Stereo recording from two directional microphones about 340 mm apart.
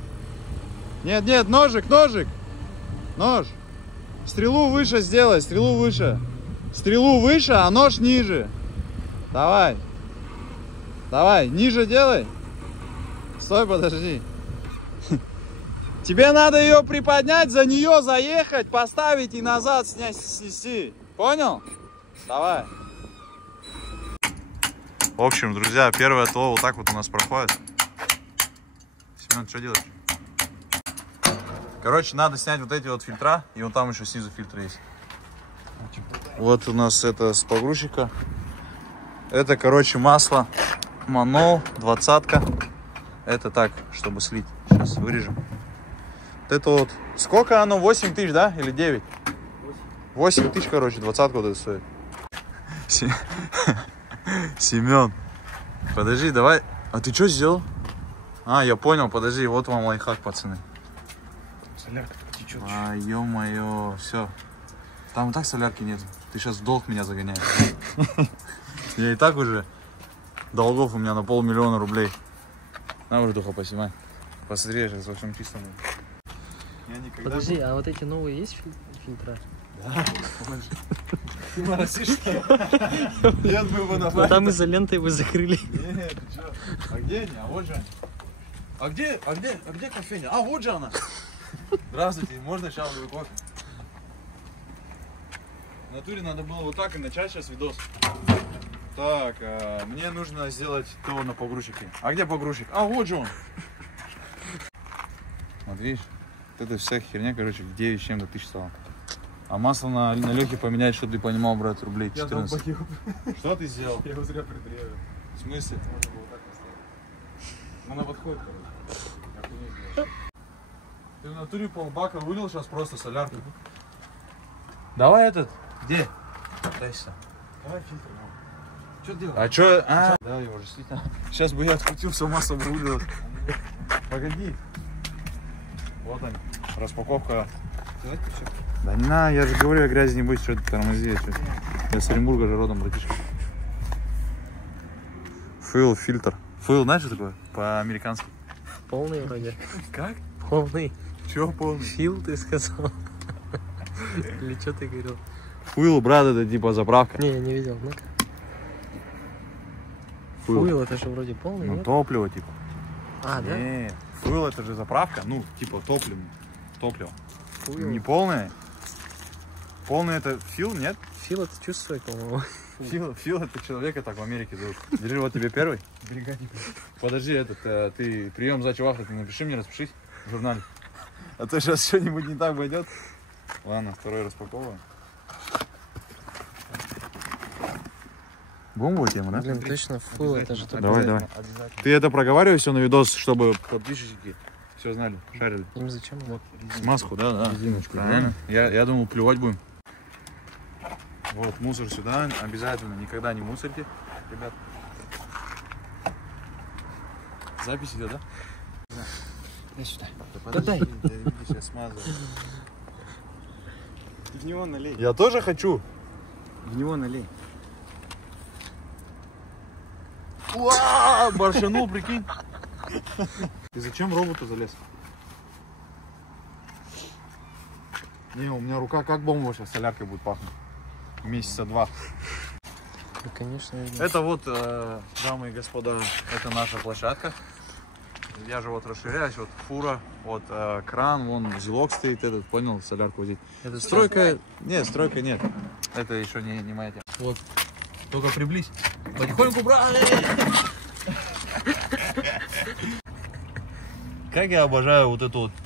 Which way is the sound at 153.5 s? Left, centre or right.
Centre.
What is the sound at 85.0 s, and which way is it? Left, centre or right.
Speech, right.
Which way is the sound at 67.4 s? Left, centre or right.
Right.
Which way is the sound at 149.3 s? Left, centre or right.
Centre.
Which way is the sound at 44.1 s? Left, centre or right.
Centre.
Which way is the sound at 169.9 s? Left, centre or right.
Centre.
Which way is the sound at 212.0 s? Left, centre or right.
Centre.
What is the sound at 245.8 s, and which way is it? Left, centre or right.
Speech, centre.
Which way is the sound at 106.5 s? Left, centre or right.
Centre.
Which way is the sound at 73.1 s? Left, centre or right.
Right.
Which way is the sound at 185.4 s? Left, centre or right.
Centre.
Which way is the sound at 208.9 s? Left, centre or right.
Centre.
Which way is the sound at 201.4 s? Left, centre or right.
Left.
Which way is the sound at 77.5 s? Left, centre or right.
Right.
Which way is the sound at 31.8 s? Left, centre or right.
Centre.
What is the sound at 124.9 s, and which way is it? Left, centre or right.
Speech, right.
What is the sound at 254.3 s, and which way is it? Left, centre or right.
Speech, right.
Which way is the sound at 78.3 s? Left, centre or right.
Right.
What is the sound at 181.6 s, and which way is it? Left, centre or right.
Speech, centre.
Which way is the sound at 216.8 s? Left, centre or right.
Centre.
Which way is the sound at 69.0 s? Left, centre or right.
Centre.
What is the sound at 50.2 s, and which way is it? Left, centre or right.
Speech, centre.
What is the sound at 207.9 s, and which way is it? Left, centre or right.
Speech, centre.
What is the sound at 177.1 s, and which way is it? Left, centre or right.
Speech, left.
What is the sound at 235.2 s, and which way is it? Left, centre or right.
Speech, centre.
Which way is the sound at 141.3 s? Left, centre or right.
Centre.